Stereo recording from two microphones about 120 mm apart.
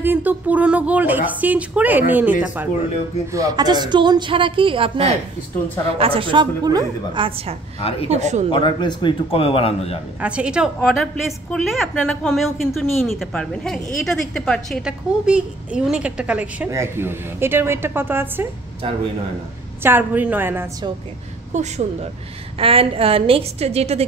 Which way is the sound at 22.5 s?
50° right (ahead or behind).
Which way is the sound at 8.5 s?
40° left (ahead or behind).